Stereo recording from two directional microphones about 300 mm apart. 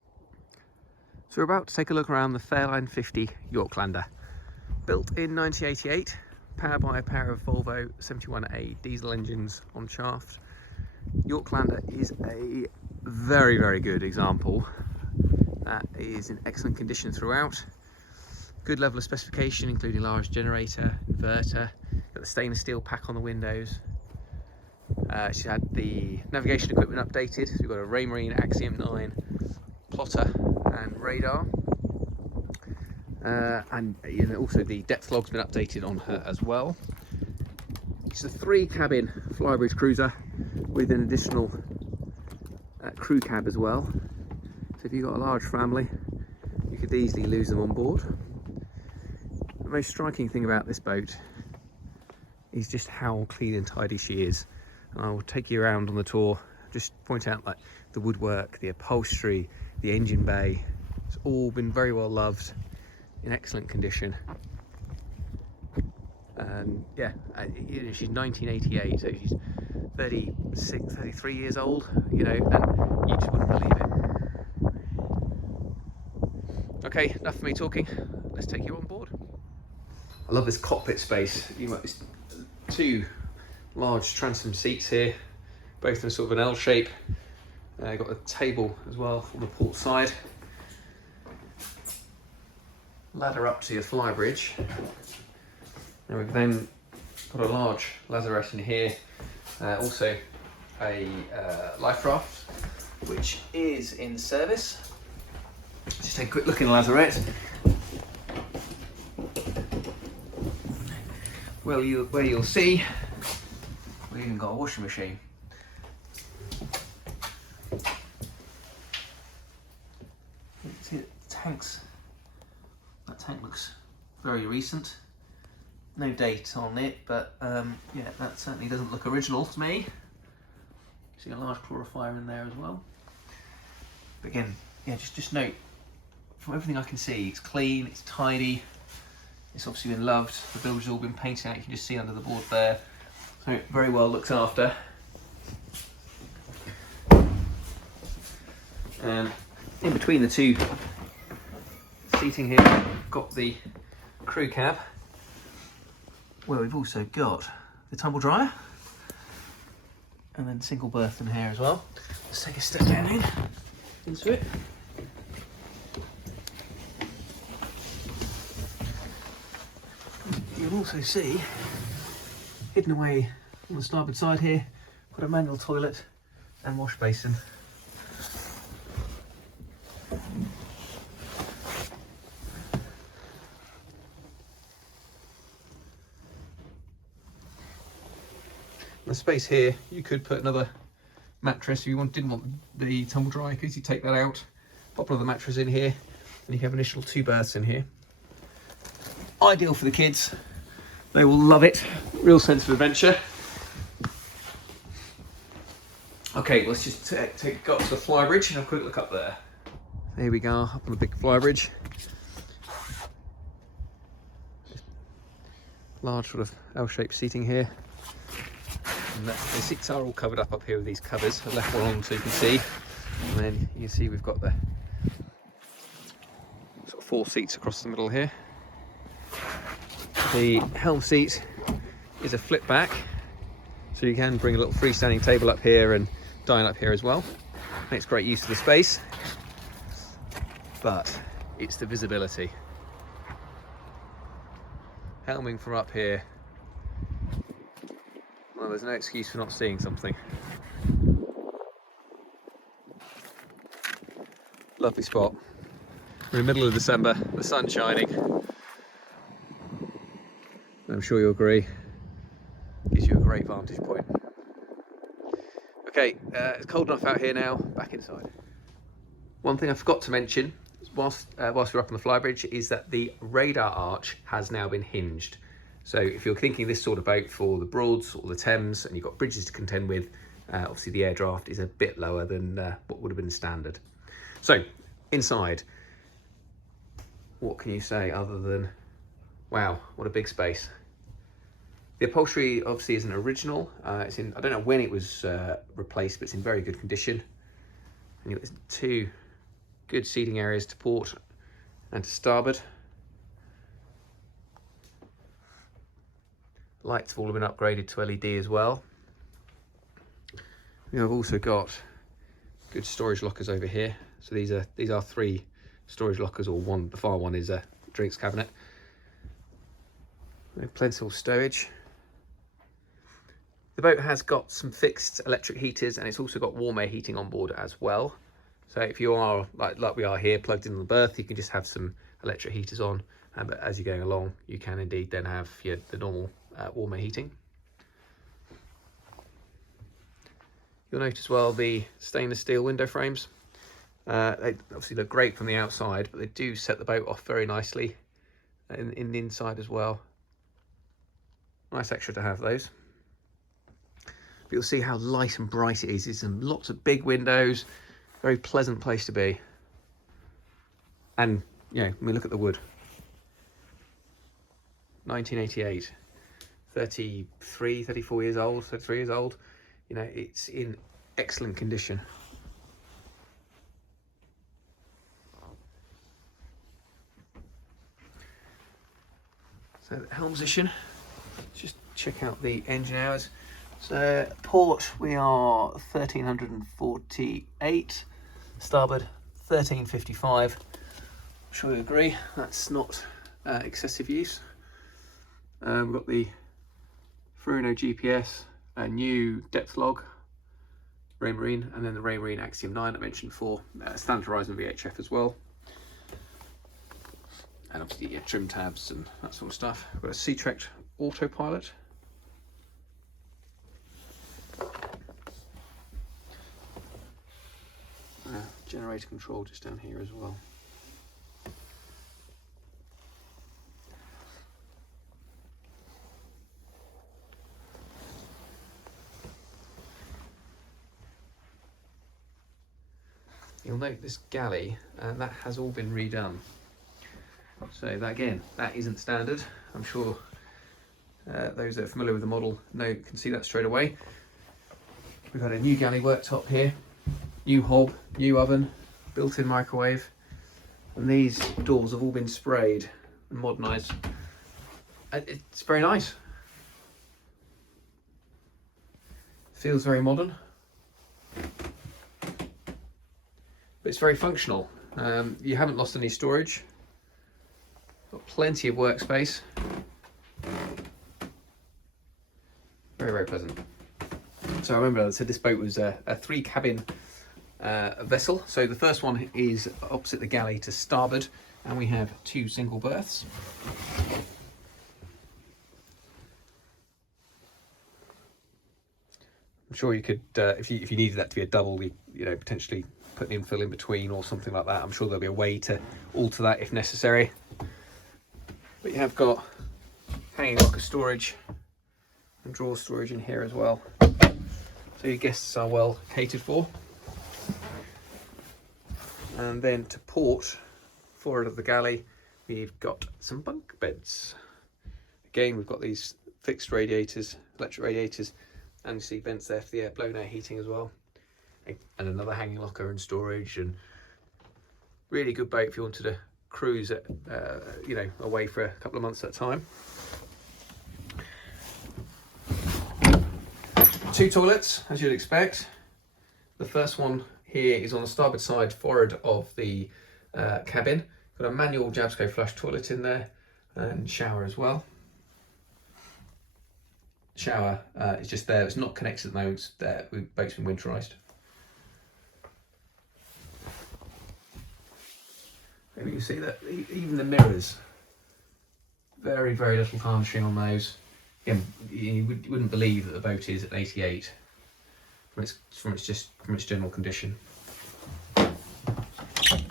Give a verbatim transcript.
So we're about to take a look around the Fairline fifty Yorklander. Built in nineteen eighty-eight, powered by a pair of Volvo seventy-one A diesel engines on shaft. Yorklander is a very, very good example that is in excellent condition throughout. Good level of specification, including large generator, inverter, got the stainless steel pack on the windows. Uh, she had the navigation equipment updated, so we've got a Raymarine Axiom nine plotter and radar. Uh, and you know, also the depth log's been updated on her as well. It's a three cabin Flybridge cruiser with an additional uh, crew cab as well. So if you've got a large family, you could easily lose them on board. The most striking thing about this boat is just how clean and tidy she is. And I will take you around on the tour, just point out like the woodwork, the upholstery, the engine bay. It's all been very well loved, in excellent condition. And yeah, you know, she's nineteen eighty-eight, so she's thirty-six, thirty-three years old, you know, and you just wouldn't believe it. Okay, enough of me talking, let's take you on board. I love this cockpit space. You've got this two large transom seats here, both in a sort of an L shape. Uh, got a table as well on the port side. Ladder up to your Flybridge. And we've then got a large lazarette in here. Uh, also a uh, life raft, which is in service. Let's just take a quick look in the lazarette. Well, you, where you'll see, we've even got a washing machine. See the tanks. That tank looks very recent. No date on it, but um, yeah, that certainly doesn't look original to me. See a large chlorifier in there as well. But again, yeah, just just note, from everything I can see, it's clean, it's tidy. It's obviously been loved. The build's all been painted out. You can just see under the board there. So very well looked after. And in between the two seating here, we've got the crew cab, where we've also got the tumble dryer, and then single berth in here as well. Let's take a step down in into it. You'll also see, hidden away on the starboard side here, got a manual toilet and wash basin. The space here, you could put another mattress if you want, didn't want the tumble dryer, because you take that out, pop another mattress in here, and you have an additional two berths in here. Ideal for the kids. They will love it. Real sense of adventure. Okay, let's just take, take go up to the Flybridge and have a quick look up there. There we go, up on the big Flybridge. Large sort of L-shaped seating here. And the seats are all covered up up here with these covers. I've left one on so you can see. And then you can see we've got the sort of four seats across the middle here. The helm seat is a flip back, so you can bring a little freestanding table up here and dine up here as well. Makes great use of the space, but it's the visibility. Helming from up here, well, there's no excuse for not seeing something. Lovely spot. We're in the middle of December, the sun's shining. I'm sure you'll agree, gives you a great vantage point. Okay, uh, it's cold enough out here now, back inside. One thing I forgot to mention, whilst, uh, whilst we're up on the Flybridge, is that the radar arch has now been hinged. So if you're thinking this sort of boat for the Broads or the Thames, and you've got bridges to contend with, uh, obviously the air draft is a bit lower than uh, what would have been standard. So, inside, what can you say other than, wow, what a big space. The upholstery obviously isn't original. Uh, it's in, I don't know when it was uh, replaced, but it's in very good condition. And you've got two Good seating areas to port and to starboard. Lights have all been upgraded to L E D as well. We have also got good storage lockers over here. So these are these are three storage lockers, or one, the far one is a drinks cabinet. We have plentiful stowage. The boat has got some fixed electric heaters, and it's also got warm air heating on board as well. So if you are, like, like we are here, plugged in on the berth, you can just have some electric heaters on. Um, but as you're going along, you can indeed then have your, the normal uh, warm air heating. You'll note as well the stainless steel window frames. Uh, they obviously look great from the outside, but they do set the boat off very nicely in, in the inside as well. Nice extra to have those. But you'll see how light and bright it is. It's some lots of big windows, very pleasant place to be. And, you know, when we look at the wood, nineteen eighty-eight, thirty-three, thirty-four years old, thirty-three years old. You know, it's in excellent condition. So the helm position, let's just check out the engine hours. So port, we are thirteen forty-eight, starboard thirteen fifty-five. I'm sure you agree, that's not uh, excessive use. Uh, we've got the Furuno G P S, a new depth log, Raymarine, and then the Raymarine Axiom nine I mentioned before, uh, standard Horizon V H F as well. And obviously your yeah, trim tabs and that sort of stuff. We've got a Sea-Trek autopilot. Uh, generator control just down here as well. You'll note this galley, and uh, that has all been redone. So that, again, that isn't standard. I'm sure uh, those that are familiar with the model know can see that straight away. We've got a new galley worktop here, new hob, new oven, built-in microwave, and these doors have all been sprayed and modernised. It's very nice. Feels very modern. But it's very functional. Um, you haven't lost any storage. Got plenty of workspace. Very, very pleasant. So I remember I said this boat was a, a three cabin uh, vessel. So the first one is opposite the galley to starboard, and we have two single berths. I'm sure you could, uh, if you if you needed that to be a double, you, you know, potentially put an infill in between or something like that. I'm sure there'll be a way to alter that if necessary. But you have got hanging locker storage and drawer storage in here as well. So your guests are well catered for. And then to port, forward of the galley, we've got some bunk beds. Again, we've got these fixed radiators, electric radiators, and you see vents there for the air, blown air heating as well. And another hanging locker and storage, and really good boat if you wanted to cruise it, uh, you know, away for a couple of months at a time. Two toilets, as you'd expect. The first one here is on the starboard side, forward of the uh, cabin. Got a manual Jabsco flush toilet in there, and shower as well. Shower uh, is just there, it's not connected at the moment, it's there. The boat's been winterised. Maybe you see that even the mirrors, very, very little tarnishing on those. Again, you wouldn't believe that the boat is at eighty-eight from its from its just from its general condition.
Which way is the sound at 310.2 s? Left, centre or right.
Centre.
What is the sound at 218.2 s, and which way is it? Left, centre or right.
Speech, centre.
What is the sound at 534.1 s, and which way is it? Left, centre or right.
Speech, centre.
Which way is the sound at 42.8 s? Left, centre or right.
Centre.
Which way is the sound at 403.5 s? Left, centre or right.
Centre.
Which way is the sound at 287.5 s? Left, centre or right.
Centre.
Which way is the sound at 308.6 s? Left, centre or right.
Centre.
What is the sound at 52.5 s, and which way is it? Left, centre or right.
Speech, centre.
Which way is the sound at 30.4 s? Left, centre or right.
Right.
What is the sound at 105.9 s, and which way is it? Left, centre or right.
Speech, centre.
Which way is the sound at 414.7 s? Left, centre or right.
Centre.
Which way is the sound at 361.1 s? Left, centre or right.
Centre.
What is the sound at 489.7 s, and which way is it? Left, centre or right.
Speech, centre.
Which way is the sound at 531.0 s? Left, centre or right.
Centre.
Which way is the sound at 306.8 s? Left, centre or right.
Centre.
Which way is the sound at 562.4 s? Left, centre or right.
Centre.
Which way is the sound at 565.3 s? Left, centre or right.
Centre.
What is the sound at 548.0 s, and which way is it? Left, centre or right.
Speech, centre.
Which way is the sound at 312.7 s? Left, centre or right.
Centre.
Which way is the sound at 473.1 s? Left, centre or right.
Centre.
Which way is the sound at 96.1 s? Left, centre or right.
Centre.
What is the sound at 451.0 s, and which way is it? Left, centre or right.
Speech, centre.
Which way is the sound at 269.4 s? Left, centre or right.
Centre.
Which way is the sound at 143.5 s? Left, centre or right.
Centre.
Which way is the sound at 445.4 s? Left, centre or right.
Centre.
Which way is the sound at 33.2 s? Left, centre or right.
Centre.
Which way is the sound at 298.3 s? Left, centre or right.
Centre.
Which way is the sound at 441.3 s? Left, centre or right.
Centre.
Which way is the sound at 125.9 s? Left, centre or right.
Centre.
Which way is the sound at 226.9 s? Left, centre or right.
Centre.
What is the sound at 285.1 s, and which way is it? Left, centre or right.
Speech, centre.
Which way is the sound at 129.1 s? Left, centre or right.
Centre.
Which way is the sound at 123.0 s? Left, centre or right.
Centre.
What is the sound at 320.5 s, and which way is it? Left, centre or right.
Speech, centre.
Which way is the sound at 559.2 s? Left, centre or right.
Centre.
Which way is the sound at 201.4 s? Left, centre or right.
Centre.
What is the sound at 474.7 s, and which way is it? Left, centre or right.
Speech, centre.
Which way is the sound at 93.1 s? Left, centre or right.
Centre.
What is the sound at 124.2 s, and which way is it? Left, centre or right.
Speech, centre.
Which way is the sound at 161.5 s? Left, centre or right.
Centre.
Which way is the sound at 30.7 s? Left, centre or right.
Centre.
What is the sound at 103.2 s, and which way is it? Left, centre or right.
Speech, centre.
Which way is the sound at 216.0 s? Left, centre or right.
Centre.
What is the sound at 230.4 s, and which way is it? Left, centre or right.
Speech, centre.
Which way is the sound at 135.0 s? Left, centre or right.
Centre.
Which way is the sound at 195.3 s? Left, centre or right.
Centre.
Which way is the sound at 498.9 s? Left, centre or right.
Centre.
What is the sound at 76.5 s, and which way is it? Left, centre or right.
Speech, centre.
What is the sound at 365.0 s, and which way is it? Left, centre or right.
Speech, centre.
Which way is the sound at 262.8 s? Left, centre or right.
Centre.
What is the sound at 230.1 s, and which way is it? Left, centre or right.
Mechanisms, centre.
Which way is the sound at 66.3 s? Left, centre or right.
Centre.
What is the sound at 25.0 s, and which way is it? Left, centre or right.
Speech, centre.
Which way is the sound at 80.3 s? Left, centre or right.
Centre.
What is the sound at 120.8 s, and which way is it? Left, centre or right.
Speech, left.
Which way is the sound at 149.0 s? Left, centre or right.
Centre.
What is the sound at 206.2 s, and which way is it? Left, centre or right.
Speech, centre.